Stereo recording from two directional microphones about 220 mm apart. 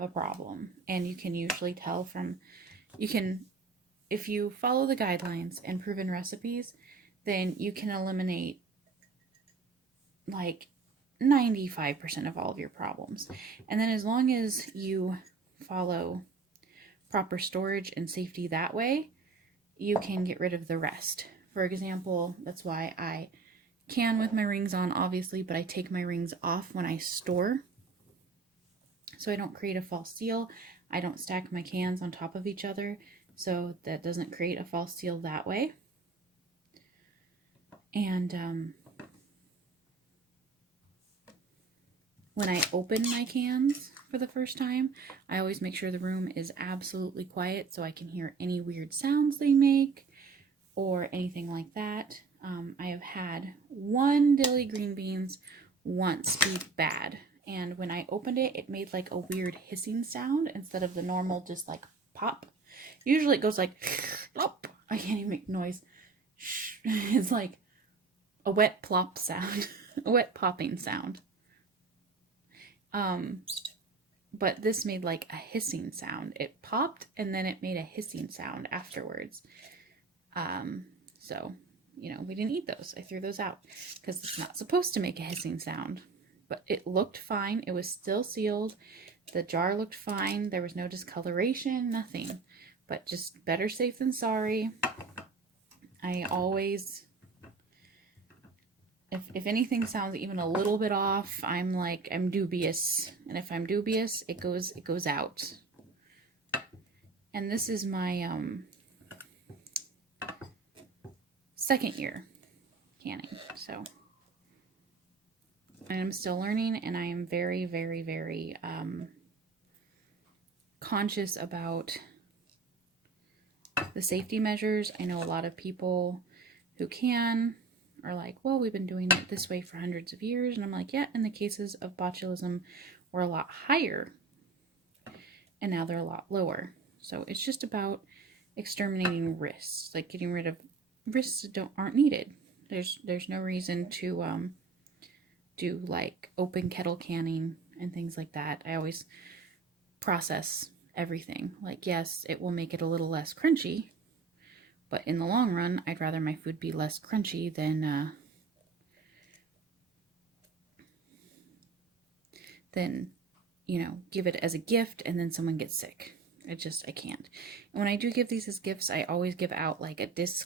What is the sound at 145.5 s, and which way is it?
Dishes, 45° right (ahead or behind).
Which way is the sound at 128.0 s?
45° right (ahead or behind).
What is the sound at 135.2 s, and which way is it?
Speech, 45° right (ahead or behind).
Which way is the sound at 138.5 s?
45° right (ahead or behind).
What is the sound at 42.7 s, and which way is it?
Speech, 40° right (ahead or behind).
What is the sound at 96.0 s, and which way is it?
Speech, 45° right (ahead or behind).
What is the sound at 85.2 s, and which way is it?
Speech, 45° right (ahead or behind).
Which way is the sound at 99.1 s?
40° right (ahead or behind).